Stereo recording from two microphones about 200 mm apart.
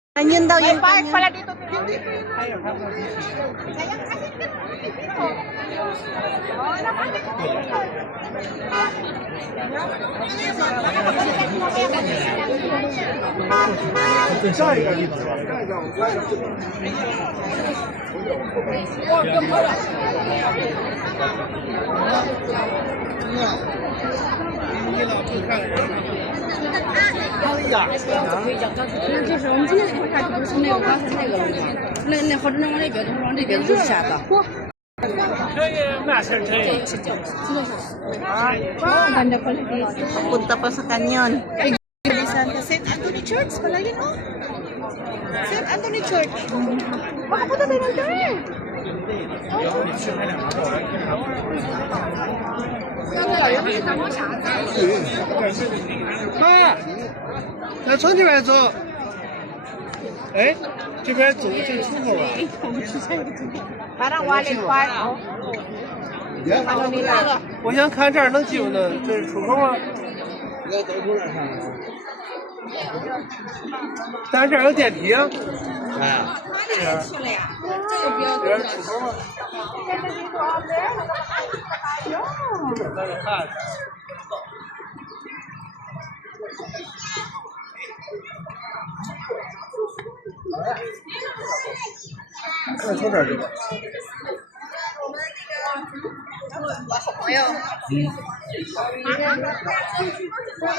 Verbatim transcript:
Yun daw yung park pala dito. Hindi ko yun. Kaya kasi dito. Oh, napakit ko dito.那这是我们今天看不是那个刚才那个那那或者那往那边，往这边就是山吧。可以，那是可以。Ganda pala dito. Punta pa sa kanyon. Saint Anthony Church pala yun, oh. Saint Anthony Church. Baka punta tayo ng dyan.妈，来从这边走。哎，这边走进出口了。Parang wallet park, oh. Ano nila? 我想看这儿能进呢，这是出口吗？但是这儿有电梯啊。啊。这边去了呀？这个不要。这边出口吗？看从这儿这个。我好朋友。嗯。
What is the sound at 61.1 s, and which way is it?
Speech, 35° right (ahead or behind).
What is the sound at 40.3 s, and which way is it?
A woman's voice, 5° right (ahead or behind).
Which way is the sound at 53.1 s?
20° left (ahead or behind).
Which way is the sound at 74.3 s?
15° right (ahead or behind).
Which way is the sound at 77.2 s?
30° left (ahead or behind).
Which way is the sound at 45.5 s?
45° left (ahead or behind).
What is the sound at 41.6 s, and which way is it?
Speech, 55° left (ahead or behind).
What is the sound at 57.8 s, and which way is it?
Speech, 55° right (ahead or behind).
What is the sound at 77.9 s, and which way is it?
Speech, 40° left (ahead or behind).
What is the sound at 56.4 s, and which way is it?
Speech, 55° right (ahead or behind).